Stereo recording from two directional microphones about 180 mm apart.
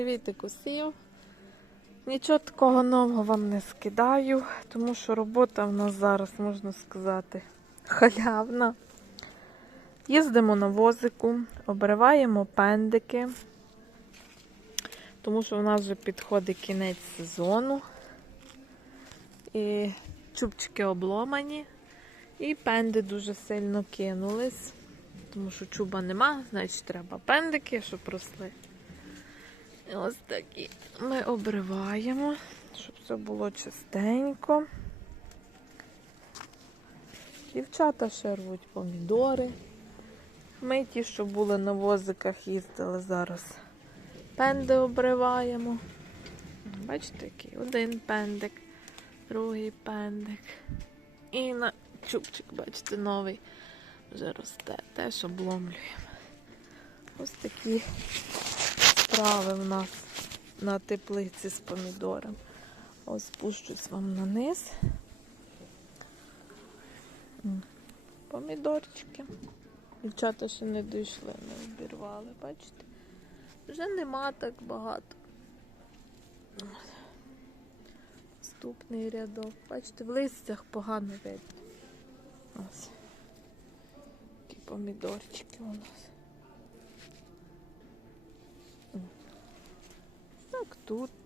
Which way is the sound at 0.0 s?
20° left (ahead or behind).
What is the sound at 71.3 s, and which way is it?
Speech, 10° left (ahead or behind).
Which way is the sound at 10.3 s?
15° left (ahead or behind).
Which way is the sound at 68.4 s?
Centre (ahead or behind).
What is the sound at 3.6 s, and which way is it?
Speech, centre (ahead or behind).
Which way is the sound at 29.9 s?
5° right (ahead or behind).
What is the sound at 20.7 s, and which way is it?
Speech, centre (ahead or behind).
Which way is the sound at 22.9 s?
10° left (ahead or behind).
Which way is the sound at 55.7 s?
5° right (ahead or behind).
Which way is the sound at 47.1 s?
Centre (ahead or behind).